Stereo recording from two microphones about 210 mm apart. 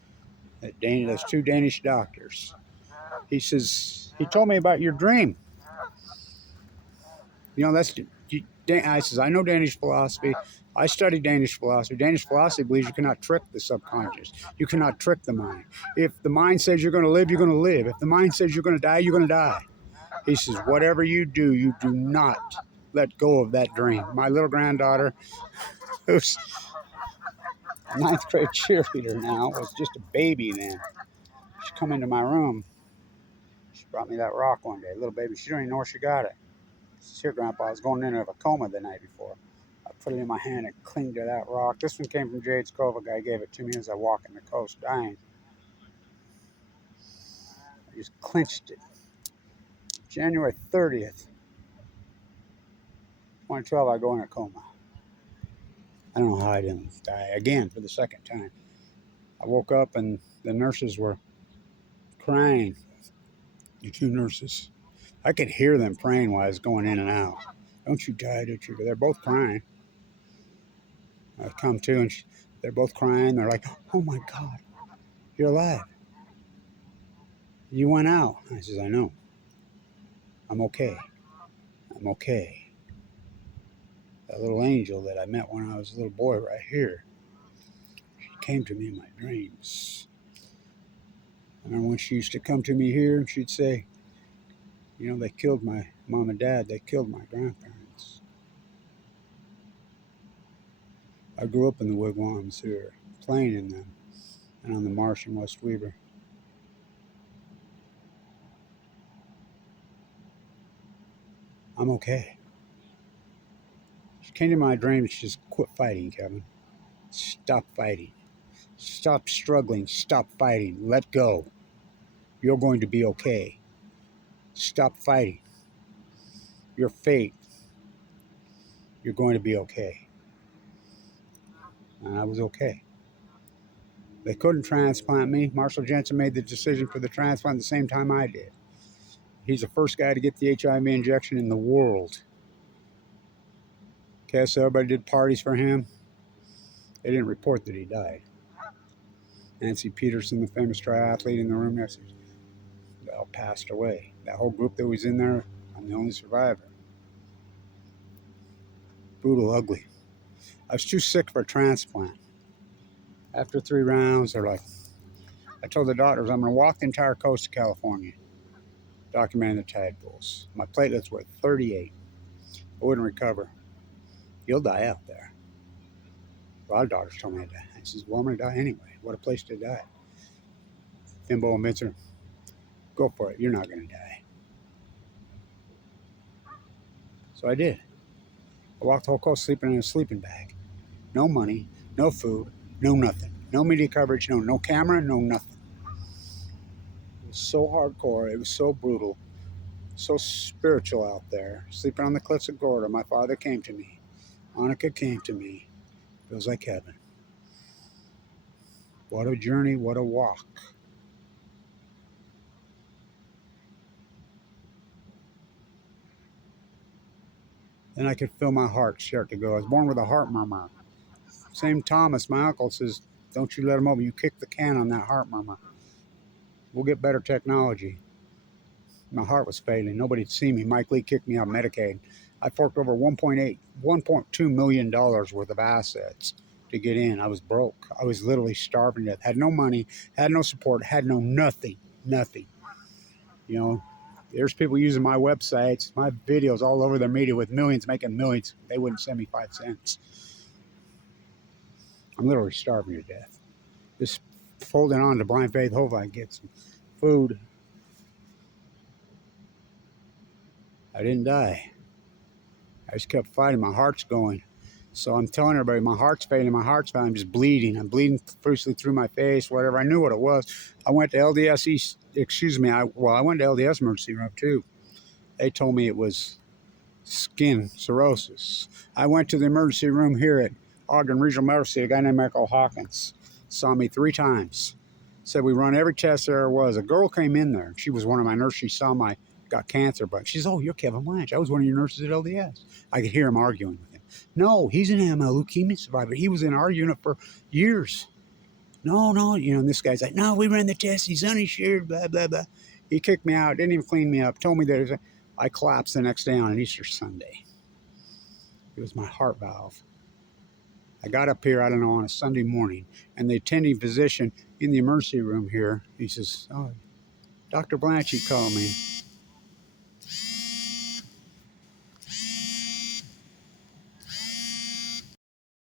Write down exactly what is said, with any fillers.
That Dan, those two Danish doctors. He says, he told me about your dream. You know, that's, you, Dan, I says, I know Danish philosophy. I study Danish philosophy. Danish philosophy believes you cannot trick the subconscious. You cannot trick the mind. If the mind says you're going to live, you're going to live. If the mind says you're going to die, you're going to die. He says, whatever you do, you do not let go of that dream. My little granddaughter, who's a ninth grade cheerleader now, was just a baby then. She come into my room. She brought me that rock one day. Little baby, she don't even know where she got it. She says, here, Grandpa, I was going into a coma the night before. I put it in my hand and clinged to that rock. This one came from Jade's Cove. A guy gave it to me as I walked in the coast dying. I just clinched it. January thirtieth, twenty twelve, I go in a coma. I don't know how I didn't die again for the second time. I woke up and the nurses were crying. The two nurses. I could hear them praying while I was going in and out. Don't you die, don't you? They're both crying. I come to and she, they're both crying. They're like, oh my God, you're alive. You went out. I says, I know. I'm okay. I'm okay. That little angel that I met when I was a little boy right here, she came to me in my dreams. I remember when she used to come to me here and she'd say, you know, they killed my mom and dad. They killed my grandparents. I grew up in the wigwams here, playing in them, and on the marsh in West Weber. I'm okay. She came to my dreams. She says, quit fighting, Kevin. Stop fighting. Stop struggling. Stop fighting. Let go. You're going to be okay. Stop fighting. Your fate. You're going to be okay. And I was okay. They couldn't transplant me. Marshall Jensen made the decision for the transplant the same time I did. He's the first guy to get the H I V injection in the world. Okay, so everybody did parties for him. They didn't report that he died. Nancy Peterson, the famous triathlete in the room yesterday, they all passed away. That whole group that was in there, I'm the only survivor. Brutal, ugly. I was too sick for a transplant. After three rounds, they're like, I told the doctors, I'm going to walk the entire coast of California, documenting the tide pools. My platelets were at thirty-eight. I wouldn't recover. You'll die out there. A lot of doctors told me to die. I says, well, I'm going to die anyway. What a place to die. Thimble and Mitchell, go for it. You're not going to die. So I did. I walked the whole coast sleeping in a sleeping bag. No money, no food, no nothing. No media coverage, no no camera, no nothing. It was so hardcore. It was so brutal. So spiritual out there. Sleeping on the cliffs of Gorda. My father came to me. Annika came to me. It was like heaven. What a journey, what a walk. Then I could feel my heart start to go. I was born with a heart murmur. Same Thomas, my uncle, says, don't you let him over. You kick the can on that heart murmur. We'll get better technology. My heart was failing. Nobody'd see me. Mike Lee kicked me out of Medicaid. I forked over one point eight, one point two million dollars worth of assets to get in. I was broke. I was literally starving to death. Had no money, had no support, had no nothing, nothing. You know, there's people using my websites, my videos all over their media with millions, making millions. They wouldn't send me five cents. I'm literally starving to death. Just folding on to blind faith, hope I can get some food. I didn't die. I just kept fighting. My heart's going. So I'm telling everybody, my heart's failing, my heart's failing. I'm just bleeding. I'm bleeding profusely through my face, whatever. I knew what it was. I went to L D S, excuse me, I, well, I went to L D S emergency room too. They told me it was skin cirrhosis. I went to the emergency room here at Ogden Regional Medical Center. A guy named Michael Hawkins saw me three times. Said we run every test there was. A girl came in there. She was one of my nurses. She saw my, got cancer, but she's, oh, you're Kevin Blanch. I was one of your nurses at L D S. I could hear him arguing with him. No, he's an A M L leukemia survivor. He was in our unit for years. No, no, you know, and this guy's like, no, we ran the test. He's uninsured, blah, blah, blah. He kicked me out, didn't even clean me up, told me that was, I collapsed the next day on an Easter Sunday. It was my heart valve. I got up here, I don't know, on a Sunday morning, and the attending physician in the emergency room here, he says, oh, Doctor Blanch, he called me.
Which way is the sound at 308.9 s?
55° right (ahead or behind).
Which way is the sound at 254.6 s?
55° right (ahead or behind).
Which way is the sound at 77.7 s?
50° right (ahead or behind).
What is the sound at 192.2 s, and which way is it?
A man's voice, 70° right (ahead or behind).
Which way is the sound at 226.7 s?
55° right (ahead or behind).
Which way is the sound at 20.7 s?
40° right (ahead or behind).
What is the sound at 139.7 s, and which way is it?
Speech, 55° right (ahead or behind).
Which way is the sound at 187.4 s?
55° right (ahead or behind).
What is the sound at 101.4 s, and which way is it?
Speech, 55° right (ahead or behind).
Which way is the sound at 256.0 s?
55° right (ahead or behind).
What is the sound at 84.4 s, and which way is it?
Speech, 55° right (ahead or behind).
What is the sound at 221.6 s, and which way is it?
Speech, 55° right (ahead or behind).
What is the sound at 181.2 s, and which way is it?
Speech, 50° right (ahead or behind).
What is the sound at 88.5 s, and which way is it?
Speech, 50° right (ahead or behind).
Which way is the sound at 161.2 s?
50° right (ahead or behind).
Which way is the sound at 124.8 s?
50° right (ahead or behind).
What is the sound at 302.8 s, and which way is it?
Speech, 55° right (ahead or behind).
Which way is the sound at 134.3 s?
50° right (ahead or behind).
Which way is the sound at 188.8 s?
55° right (ahead or behind).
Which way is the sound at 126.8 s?
55° right (ahead or behind).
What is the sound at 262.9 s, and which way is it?
Speech, 50° right (ahead or behind).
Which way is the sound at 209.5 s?
55° right (ahead or behind).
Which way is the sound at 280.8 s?
60° right (ahead or behind).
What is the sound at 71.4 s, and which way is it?
Speech, 50° right (ahead or behind).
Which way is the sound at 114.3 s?
50° right (ahead or behind).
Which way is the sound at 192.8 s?
45° right (ahead or behind).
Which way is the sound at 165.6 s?
50° right (ahead or behind).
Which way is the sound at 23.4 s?
45° right (ahead or behind).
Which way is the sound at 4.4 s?
30° right (ahead or behind).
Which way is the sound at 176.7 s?
55° right (ahead or behind).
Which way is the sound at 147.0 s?
55° right (ahead or behind).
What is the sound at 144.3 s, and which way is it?
Speech, 55° right (ahead or behind).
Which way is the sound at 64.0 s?
55° right (ahead or behind).